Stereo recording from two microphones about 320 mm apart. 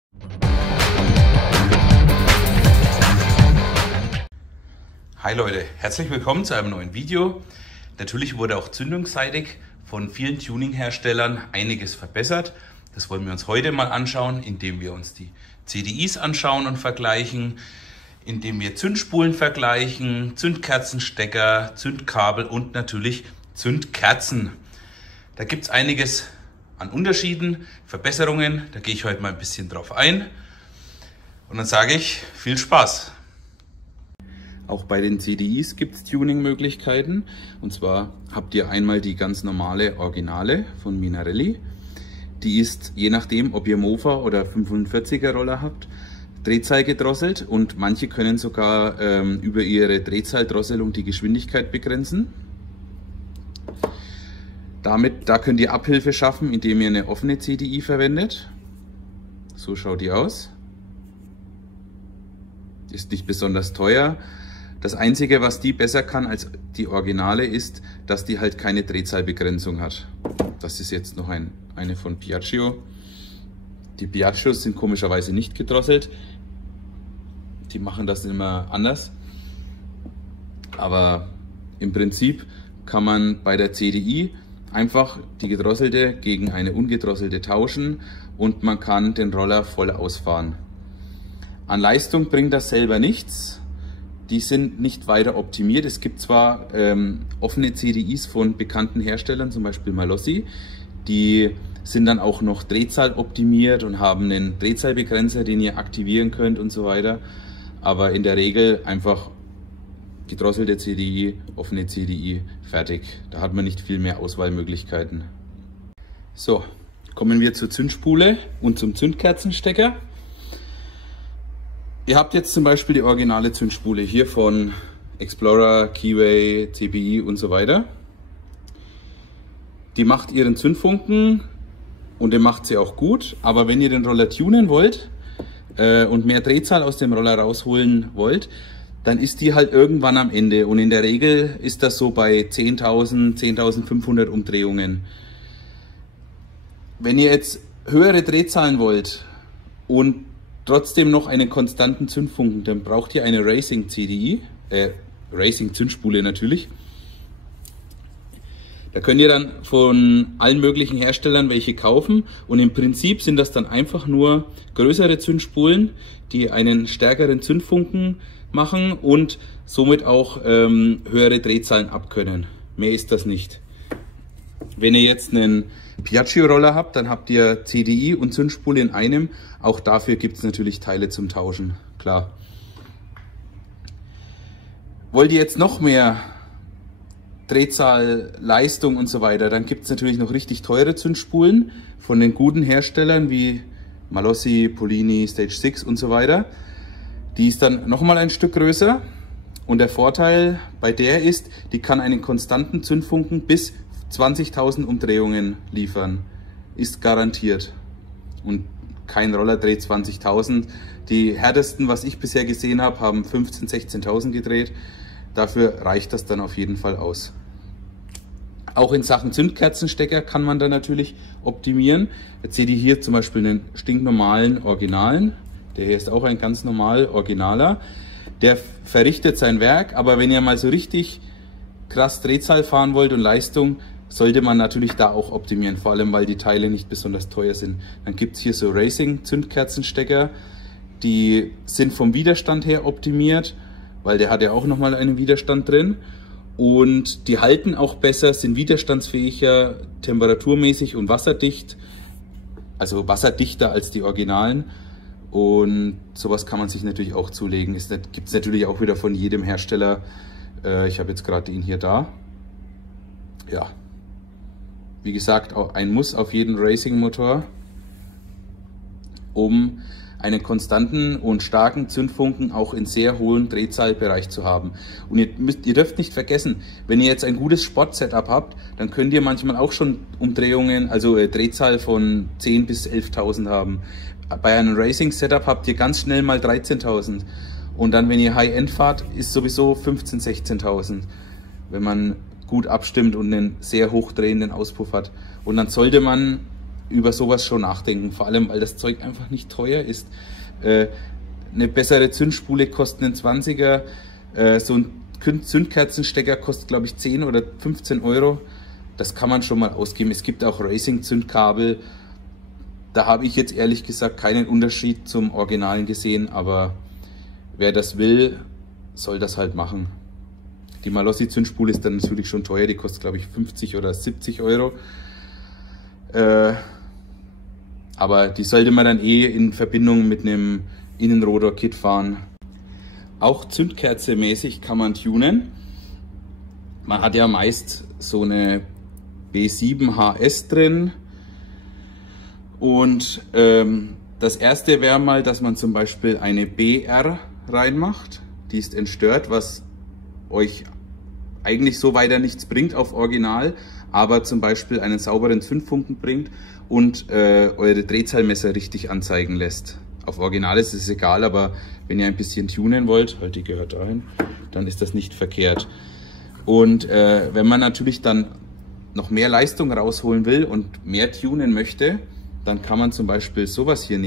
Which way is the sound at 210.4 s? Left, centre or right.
Centre.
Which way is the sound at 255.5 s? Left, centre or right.
Centre.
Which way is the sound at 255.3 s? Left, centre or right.
Left.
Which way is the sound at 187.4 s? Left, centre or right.
Centre.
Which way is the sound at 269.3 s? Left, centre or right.
Centre.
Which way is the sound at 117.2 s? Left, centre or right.
Centre.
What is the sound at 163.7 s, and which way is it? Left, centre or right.
Speech, centre.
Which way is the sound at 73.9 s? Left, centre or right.
Centre.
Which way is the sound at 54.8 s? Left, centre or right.
Centre.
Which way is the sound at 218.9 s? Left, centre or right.
Centre.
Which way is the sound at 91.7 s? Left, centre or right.
Centre.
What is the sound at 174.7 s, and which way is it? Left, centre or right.
Speech, left.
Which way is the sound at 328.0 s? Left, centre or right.
Centre.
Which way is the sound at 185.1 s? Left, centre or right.
Centre.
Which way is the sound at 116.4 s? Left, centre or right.
Centre.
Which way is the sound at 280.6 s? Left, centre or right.
Centre.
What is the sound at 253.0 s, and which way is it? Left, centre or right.
Speech, centre.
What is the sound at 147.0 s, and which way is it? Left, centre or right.
Speech, centre.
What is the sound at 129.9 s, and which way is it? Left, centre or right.
Speech, centre.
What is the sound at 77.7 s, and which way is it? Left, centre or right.
Speech, centre.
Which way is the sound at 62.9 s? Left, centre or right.
Centre.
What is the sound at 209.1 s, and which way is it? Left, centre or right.
Speech, centre.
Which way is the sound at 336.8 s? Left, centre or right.
Centre.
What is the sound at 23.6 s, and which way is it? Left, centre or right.
A man's voice, centre.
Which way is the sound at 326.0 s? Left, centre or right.
Centre.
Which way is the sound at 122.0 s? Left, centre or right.
Centre.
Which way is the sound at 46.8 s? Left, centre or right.
Centre.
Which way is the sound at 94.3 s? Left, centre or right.
Centre.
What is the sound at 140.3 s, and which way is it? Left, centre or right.
Speech, centre.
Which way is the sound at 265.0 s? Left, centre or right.
Centre.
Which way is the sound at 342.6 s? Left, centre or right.
Centre.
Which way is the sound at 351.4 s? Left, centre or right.
Centre.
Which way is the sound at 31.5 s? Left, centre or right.
Centre.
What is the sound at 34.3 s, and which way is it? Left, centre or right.
Speech, centre.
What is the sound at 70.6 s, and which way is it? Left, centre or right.
Speech, centre.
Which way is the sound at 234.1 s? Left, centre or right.
Centre.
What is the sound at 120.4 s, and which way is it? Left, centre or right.
Music, centre.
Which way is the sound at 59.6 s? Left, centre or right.
Centre.